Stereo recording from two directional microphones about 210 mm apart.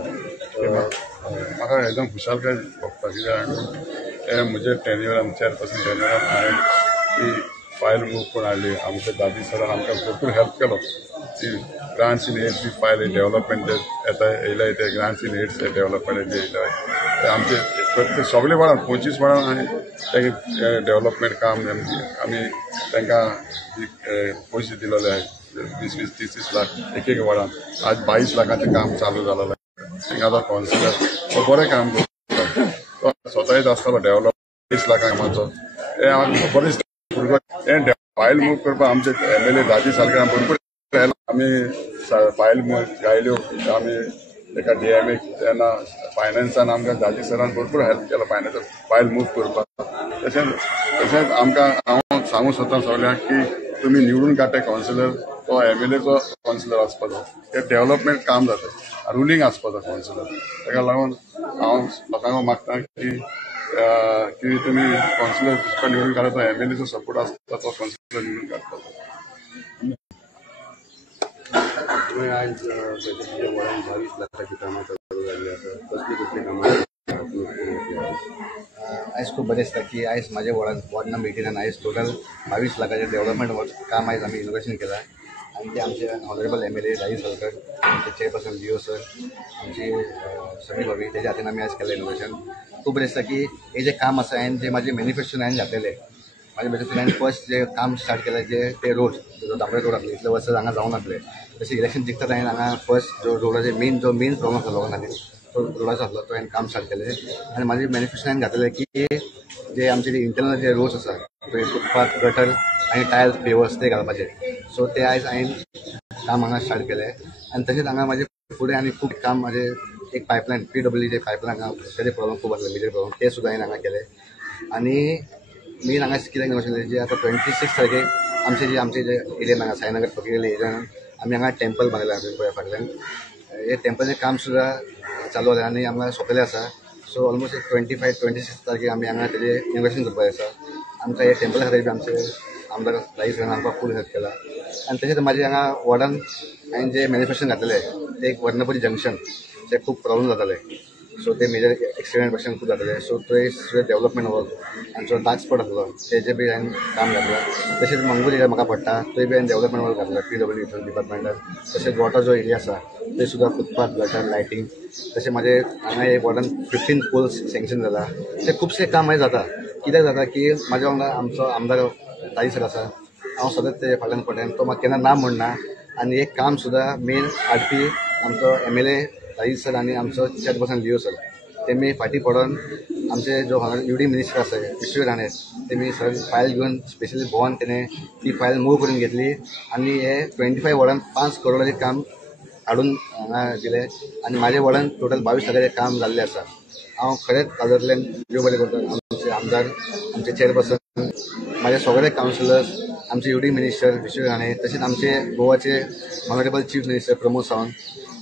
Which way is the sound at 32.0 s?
15° left (ahead or behind).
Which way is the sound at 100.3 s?
5° right (ahead or behind).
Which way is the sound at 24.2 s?
Centre (ahead or behind).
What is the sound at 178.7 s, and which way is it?
A man's voice, centre (ahead or behind).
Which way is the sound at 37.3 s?
Centre (ahead or behind).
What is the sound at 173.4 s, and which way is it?
A man's voice, 5° right (ahead or behind).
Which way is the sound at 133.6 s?
Centre (ahead or behind).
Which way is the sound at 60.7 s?
Centre (ahead or behind).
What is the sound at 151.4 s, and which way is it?
A man's voice, 5° right (ahead or behind).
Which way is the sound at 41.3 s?
15° right (ahead or behind).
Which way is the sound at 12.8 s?
Centre (ahead or behind).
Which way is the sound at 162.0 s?
Centre (ahead or behind).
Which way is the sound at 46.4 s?
5° right (ahead or behind).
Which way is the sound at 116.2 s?
5° right (ahead or behind).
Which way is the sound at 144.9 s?
5° right (ahead or behind).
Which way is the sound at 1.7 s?
5° left (ahead or behind).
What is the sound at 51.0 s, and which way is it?
A man's voice, centre (ahead or behind).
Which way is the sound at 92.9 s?
Centre (ahead or behind).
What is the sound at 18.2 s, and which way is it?
A man's voice, centre (ahead or behind).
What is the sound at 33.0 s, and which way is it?
A man's voice, centre (ahead or behind).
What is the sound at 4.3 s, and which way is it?
A man's voice, 5° left (ahead or behind).